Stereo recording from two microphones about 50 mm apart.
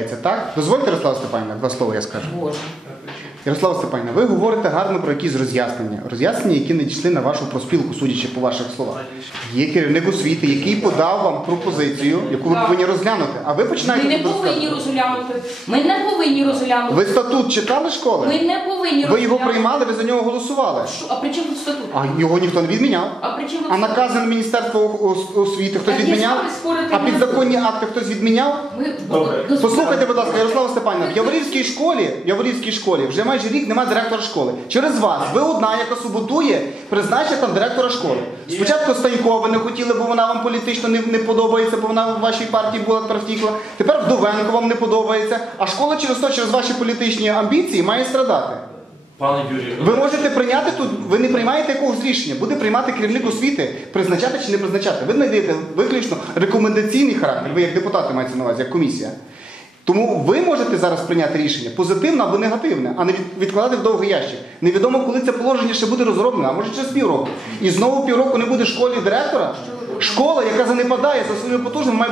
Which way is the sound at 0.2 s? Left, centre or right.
Right.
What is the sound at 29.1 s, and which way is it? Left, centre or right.
A woman's voice, centre.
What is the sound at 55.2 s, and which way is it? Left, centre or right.
Speech, right.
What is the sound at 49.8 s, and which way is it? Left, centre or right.
A man's voice, centre.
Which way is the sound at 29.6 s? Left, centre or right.
Centre.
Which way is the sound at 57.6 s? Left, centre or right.
Centre.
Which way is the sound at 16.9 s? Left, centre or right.
Right.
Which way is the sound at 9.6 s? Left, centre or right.
Right.